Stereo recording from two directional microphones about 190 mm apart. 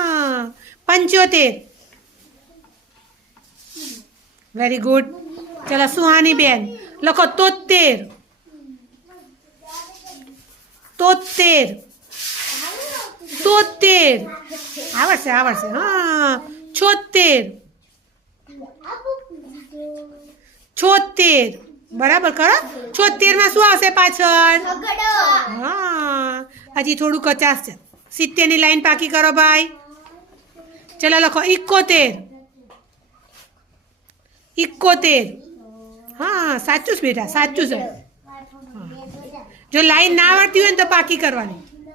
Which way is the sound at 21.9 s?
15° right (ahead or behind).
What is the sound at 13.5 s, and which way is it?
Speech, 10° right (ahead or behind).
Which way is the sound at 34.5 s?
10° right (ahead or behind).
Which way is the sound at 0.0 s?
10° right (ahead or behind).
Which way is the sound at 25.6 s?
15° right (ahead or behind).